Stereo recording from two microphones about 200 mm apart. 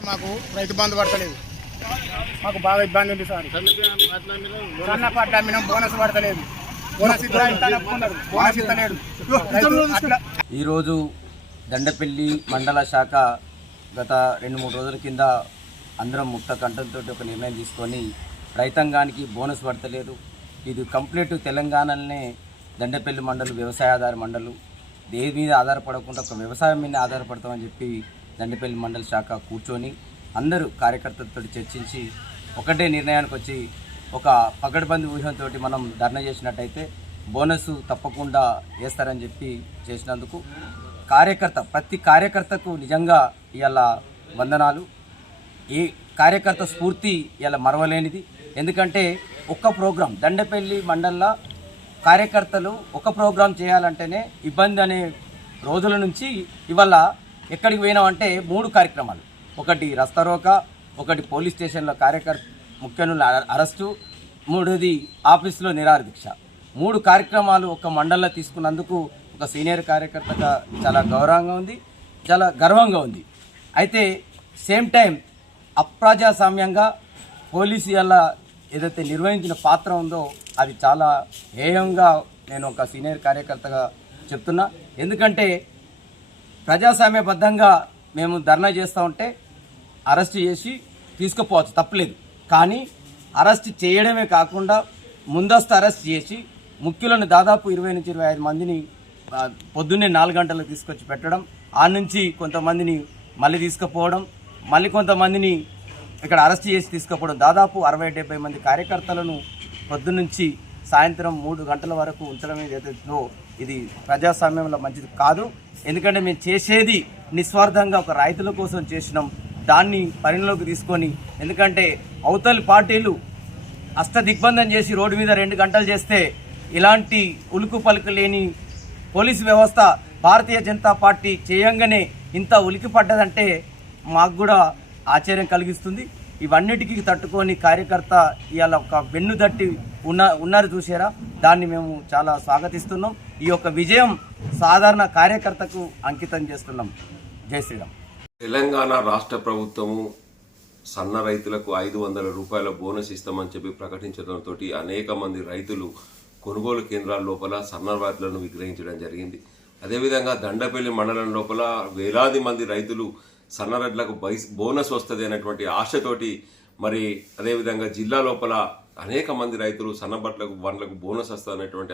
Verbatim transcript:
మాకు రైతు బంధు పడతలేదు, మాకు బాగా ఇబ్బంది ఉంది సార్. సన్న పట్ల అమ్మినాం, బోనస్ పడతలేదు, బోనస్ బోనస్ ఇస్తలేడు. ఈరోజు దండపల్లి మండల శాఖ గత రెండు మూడు రోజుల కింద అందరం ముక్త కంఠంతో ఒక నిర్ణయం తీసుకొని రైతాంగానికి బోనస్ పడతలేదు. ఇది కంప్లీట్ తెలంగాణలోనే దండపల్లి మండలం వ్యవసాయ ఆధార మండలం, దేని మీద ఆధారపడకుండా ఒక వ్యవసాయం మీద ఆధారపడతామని చెప్పి దండపల్లి మండల శాఖ కూర్చొని అందరూ కార్యకర్తలతో చర్చించి ఒకటే నిర్ణయానికి వచ్చి ఒక పకడ్బందీ వ్యూహంతో మనం ధర్నా చేసినట్టయితే బోనస్ తప్పకుండా వేస్తారని చెప్పి చేసినందుకు కార్యకర్త ప్రతి కార్యకర్తకు నిజంగా ఇలా వందనాలు. ఈ కార్యకర్త స్ఫూర్తి ఇలా మరవలేనిది. ఎందుకంటే ఒక్క ప్రోగ్రాం దండపల్లి మండలంలో కార్యకర్తలు ఒక ప్రోగ్రాం చేయాలంటేనే ఇబ్బంది అనే రోజుల నుంచి ఇవాళ ఎక్కడికి పోయినామంటే మూడు కార్యక్రమాలు, ఒకటి రస్తారోకా, ఒకటి పోలీస్ స్టేషన్లో కార్యకర్త ముఖ్యుల అరెస్టు, మూడోది ఆఫీసులో నిరాహార దీక్ష. మూడు కార్యక్రమాలు ఒక మండలంలో తీసుకున్నందుకు ఒక సీనియర్ కార్యకర్తగా చాలా గౌరవంగా ఉంది, చాలా గర్వంగా ఉంది. అయితే సేమ్ టైం అప్రజాస్వామ్యంగా పోలీసు ఇలా ఏదైతే నిర్వహించిన పాత్ర ఉందో అది చాలా హేయంగా నేను ఒక సీనియర్ కార్యకర్తగా చెప్తున్నా. ఎందుకంటే ప్రజాస్వామ్యబద్ధంగా మేము ధర్నా చేస్తూ ఉంటే అరెస్ట్ చేసి తీసుకుపోవచ్చు, తప్పలేదు. కానీ అరెస్ట్ చేయడమే కాకుండా ముందస్తు అరెస్ట్ చేసి ముఖ్యులను దాదాపు ఇరవై నుంచి ఇరవై ఐదు మందిని పొద్దున్నే నాలుగు గంటలకు తీసుకొచ్చి పెట్టడం, ఆ నుంచి కొంతమందిని మళ్ళీ తీసుకుపోవడం, మళ్ళీ కొంతమందిని ఇక్కడ అరెస్ట్ చేసి తీసుకుపోవడం, దాదాపు అరవై డెబ్బై మంది కార్యకర్తలను పొద్దున్నుంచి సాయంత్రం మూడు గంటల వరకు ఉంచడం ఏదైతుందో ఇది ప్రజాస్వామ్యంలో మంచిది కాదు. ఎందుకంటే మేము చేసేది నిస్వార్థంగా ఒక రైతుల కోసం చేసినాం, దాన్ని పరిగణలోకి తీసుకొని. ఎందుకంటే అవతలి పార్టీలు అష్టదిగ్బంధం చేసి రోడ్డు మీద రెండు గంటలు చేస్తే ఇలాంటి ఉలుకు పలుకు లేని పోలీసు వ్యవస్థ భారతీయ జనతా పార్టీ చేయంగానే ఇంత ఉలికి పడ్డదంటే మాకు కూడా ఆశ్చర్యం కలిగిస్తుంది. ఇవన్నిటికీ తట్టుకొని కార్యకర్త ఇవాళ ఒక వెన్ను తట్టి ఉన్న ఉన్నారు చూసారా, దాన్ని మేము చాలా స్వాగతిస్తున్నాం. ఈ యొక్క విజయం సాధారణ కార్యకర్తకు అంకితం చేస్తున్నాం. జై శ్రీరామ్. తెలంగాణ రాష్ట్ర ప్రభుత్వము సన్న రైతులకు ఐదు వందల రూపాయల బోనస్ ఇస్తామని చెప్పి ప్రకటించడంతో అనేక మంది రైతులు కొనుగోలు కేంద్రాల లోపల సన్న వడ్లను విక్రయించడం జరిగింది. అదేవిధంగా దండపల్లి మండలం లోపల వేలాది మంది రైతులు సన్నరడ్లకు బోనస్ వస్తుంది అనేటువంటి ఆశతోటి, మరి అదేవిధంగా జిల్లా లోపల అనేక మంది రైతులు సన్నబట్లకు వన్లకు బోనస్ వస్తుంది అనేటువంటి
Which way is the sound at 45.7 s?
10° right (ahead or behind).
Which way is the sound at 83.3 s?
5° right (ahead or behind).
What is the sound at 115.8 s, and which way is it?
A man's voice, 10° right (ahead or behind).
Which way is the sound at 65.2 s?
10° right (ahead or behind).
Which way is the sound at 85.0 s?
30° right (ahead or behind).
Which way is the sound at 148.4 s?
Centre (ahead or behind).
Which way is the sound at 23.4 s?
10° right (ahead or behind).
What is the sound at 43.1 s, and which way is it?
A man's voice, 10° right (ahead or behind).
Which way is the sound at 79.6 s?
10° right (ahead or behind).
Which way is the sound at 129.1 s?
10° right (ahead or behind).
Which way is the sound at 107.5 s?
10° right (ahead or behind).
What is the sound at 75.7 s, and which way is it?
A man's voice, 10° right (ahead or behind).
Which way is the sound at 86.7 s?
10° right (ahead or behind).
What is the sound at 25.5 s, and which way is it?
A man's voice, 10° right (ahead or behind).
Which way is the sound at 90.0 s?
10° right (ahead or behind).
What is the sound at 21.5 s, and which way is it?
A man's voice, 10° right (ahead or behind).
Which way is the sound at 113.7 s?
10° right (ahead or behind).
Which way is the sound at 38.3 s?
10° right (ahead or behind).